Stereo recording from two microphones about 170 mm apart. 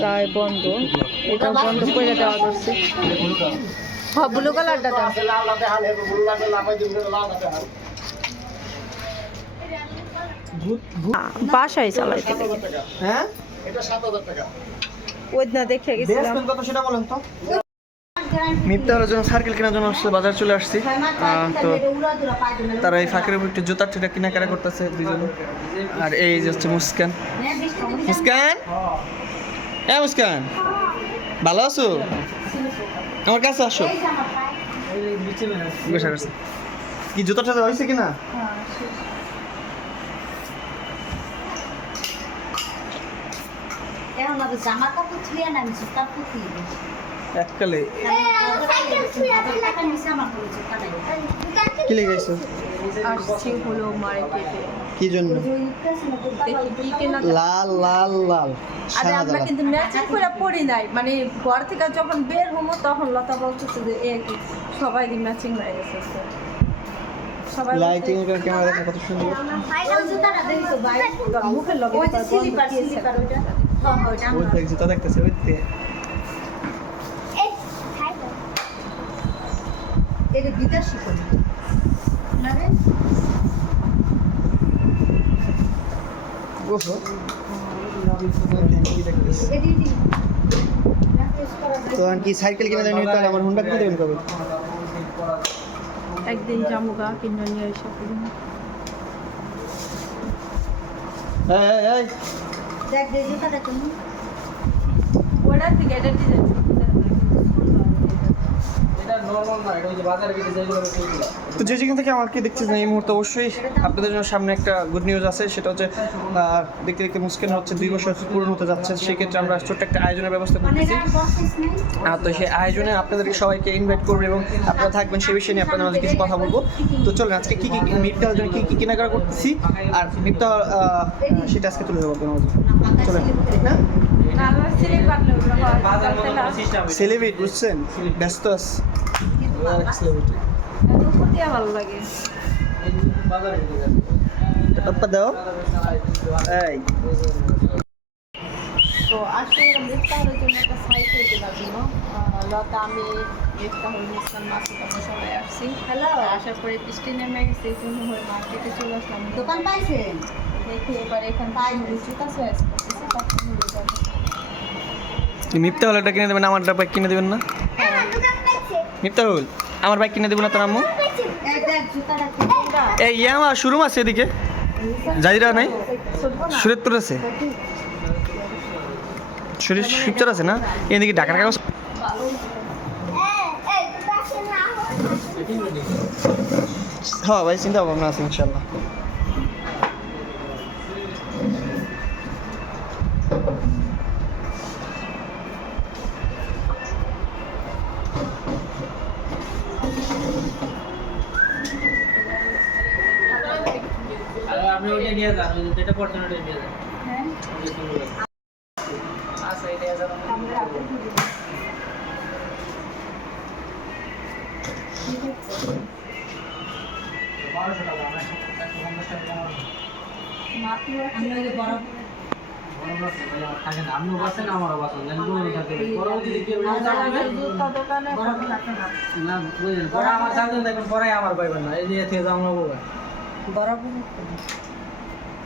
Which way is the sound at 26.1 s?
30° right (ahead or behind).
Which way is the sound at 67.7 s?
35° right (ahead or behind).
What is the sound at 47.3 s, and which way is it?
Speech, 10° left (ahead or behind).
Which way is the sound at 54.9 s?
45° right (ahead or behind).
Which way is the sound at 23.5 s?
Centre (ahead or behind).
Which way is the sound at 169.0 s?
5° right (ahead or behind).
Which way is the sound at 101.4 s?
45° right (ahead or behind).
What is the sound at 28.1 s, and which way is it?
Speech, 45° right (ahead or behind).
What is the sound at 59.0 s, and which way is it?
A woman's voice, 15° right (ahead or behind).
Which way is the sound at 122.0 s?
15° right (ahead or behind).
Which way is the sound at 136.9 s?
15° right (ahead or behind).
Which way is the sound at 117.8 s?
15° right (ahead or behind).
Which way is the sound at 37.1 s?
5° left (ahead or behind).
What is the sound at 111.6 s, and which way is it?
Speech, 15° right (ahead or behind).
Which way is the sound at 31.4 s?
50° right (ahead or behind).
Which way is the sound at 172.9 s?
10° right (ahead or behind).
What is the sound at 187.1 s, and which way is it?
A woman's voice, centre (ahead or behind).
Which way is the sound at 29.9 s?
45° right (ahead or behind).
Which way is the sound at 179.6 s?
15° right (ahead or behind).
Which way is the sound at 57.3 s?
40° right (ahead or behind).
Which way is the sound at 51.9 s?
40° right (ahead or behind).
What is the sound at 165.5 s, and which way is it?
Speech, 15° right (ahead or behind).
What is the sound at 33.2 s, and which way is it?
Speech, 50° right (ahead or behind).